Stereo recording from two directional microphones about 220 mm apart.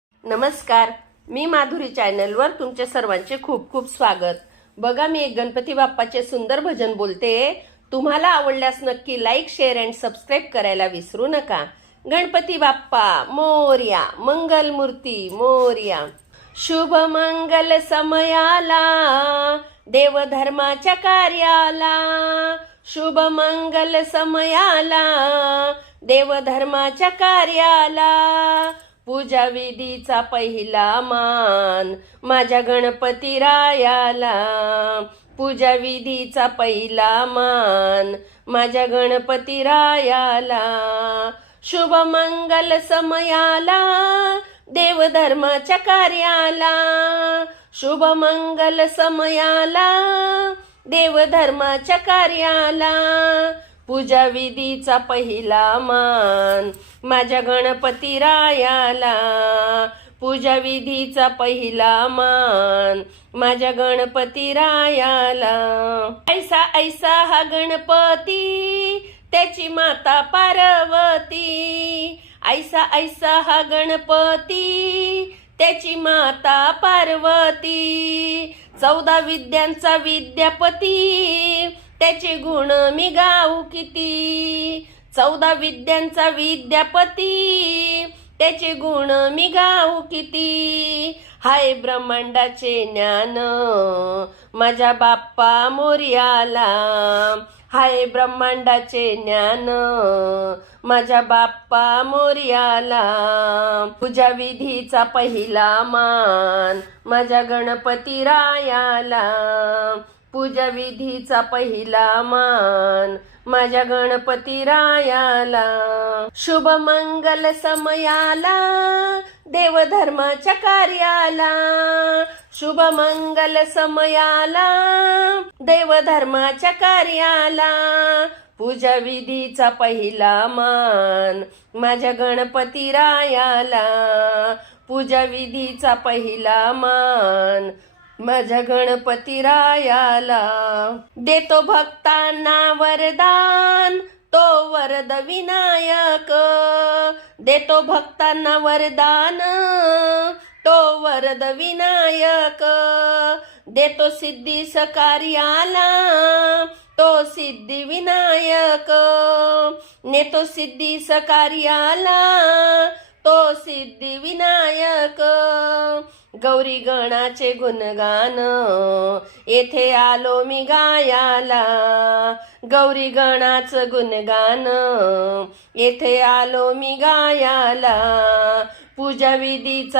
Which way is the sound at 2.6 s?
30° right (ahead or behind).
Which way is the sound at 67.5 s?
10° right (ahead or behind).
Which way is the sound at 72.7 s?
10° right (ahead or behind).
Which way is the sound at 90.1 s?
10° right (ahead or behind).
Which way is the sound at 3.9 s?
10° right (ahead or behind).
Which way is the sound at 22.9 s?
10° right (ahead or behind).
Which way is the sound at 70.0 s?
10° right (ahead or behind).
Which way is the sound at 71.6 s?
10° right (ahead or behind).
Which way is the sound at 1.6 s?
10° right (ahead or behind).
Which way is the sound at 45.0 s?
10° right (ahead or behind).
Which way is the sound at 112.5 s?
10° right (ahead or behind).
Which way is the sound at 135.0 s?
10° right (ahead or behind).